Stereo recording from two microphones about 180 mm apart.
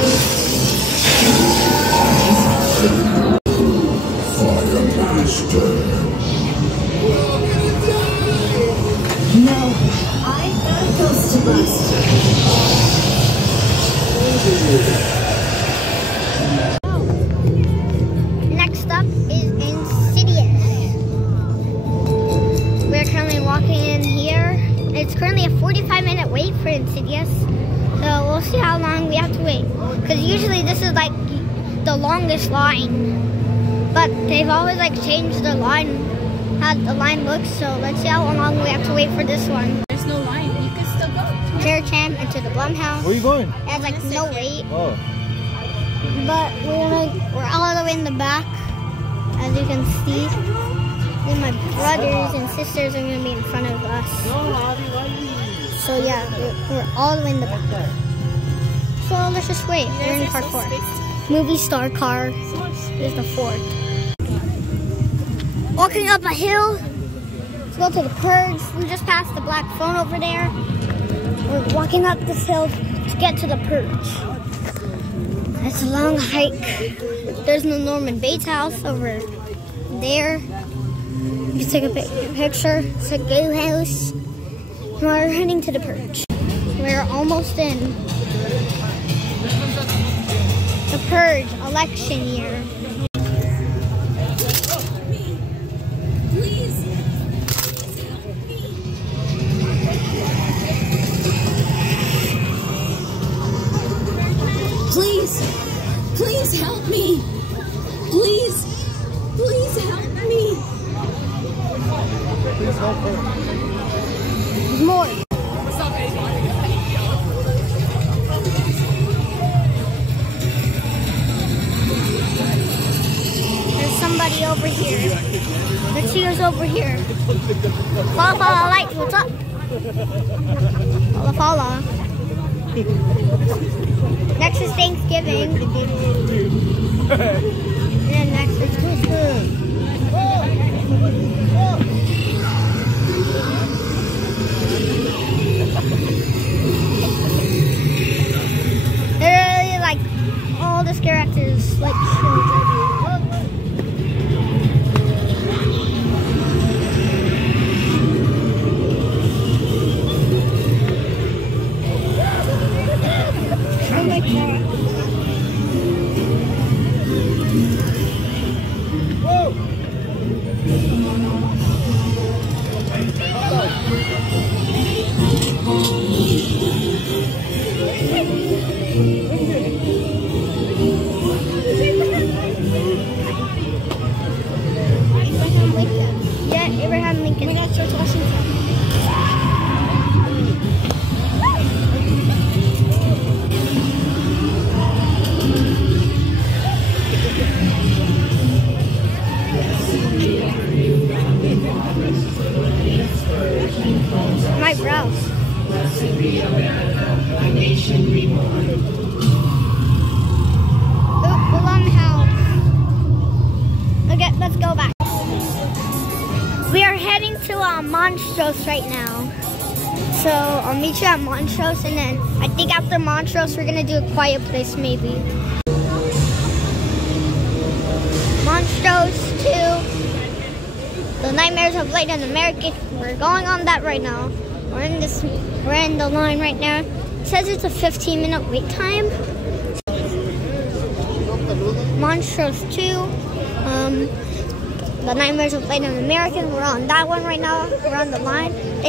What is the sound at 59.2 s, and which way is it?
Music, 5° left (ahead or behind).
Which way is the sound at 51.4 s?
10° left (ahead or behind).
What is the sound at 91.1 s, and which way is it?
A child's voice, 5° left (ahead or behind).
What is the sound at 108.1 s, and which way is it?
Music, 35° left (ahead or behind).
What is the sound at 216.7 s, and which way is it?
Music, 5° right (ahead or behind).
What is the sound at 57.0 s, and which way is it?
Speech, 15° right (ahead or behind).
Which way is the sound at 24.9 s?
Centre (ahead or behind).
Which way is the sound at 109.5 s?
75° left (ahead or behind).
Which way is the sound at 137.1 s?
30° left (ahead or behind).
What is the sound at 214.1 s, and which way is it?
A woman's voice, centre (ahead or behind).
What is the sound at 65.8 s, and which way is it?
Music, 5° left (ahead or behind).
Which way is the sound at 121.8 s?
75° right (ahead or behind).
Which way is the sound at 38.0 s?
5° right (ahead or behind).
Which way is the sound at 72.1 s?
10° left (ahead or behind).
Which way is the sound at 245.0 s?
5° right (ahead or behind).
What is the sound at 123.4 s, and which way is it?
Music, 40° right (ahead or behind).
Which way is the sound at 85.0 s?
15° left (ahead or behind).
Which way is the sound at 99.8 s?
50° right (ahead or behind).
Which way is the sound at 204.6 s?
10° left (ahead or behind).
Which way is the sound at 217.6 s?
Centre (ahead or behind).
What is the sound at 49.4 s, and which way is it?
Music, centre (ahead or behind).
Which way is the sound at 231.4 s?
5° right (ahead or behind).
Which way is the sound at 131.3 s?
15° right (ahead or behind).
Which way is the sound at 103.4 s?
20° right (ahead or behind).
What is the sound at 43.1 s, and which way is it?
Speech, 30° left (ahead or behind).